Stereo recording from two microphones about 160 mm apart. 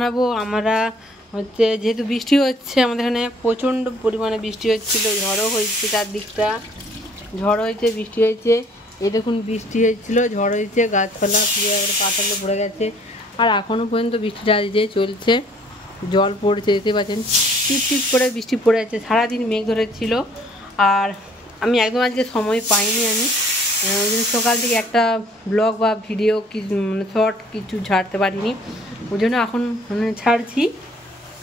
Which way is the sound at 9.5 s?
50° left (ahead or behind).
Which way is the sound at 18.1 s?
5° left (ahead or behind).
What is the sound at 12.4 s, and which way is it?
Speech, 45° left (ahead or behind).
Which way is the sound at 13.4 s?
30° left (ahead or behind).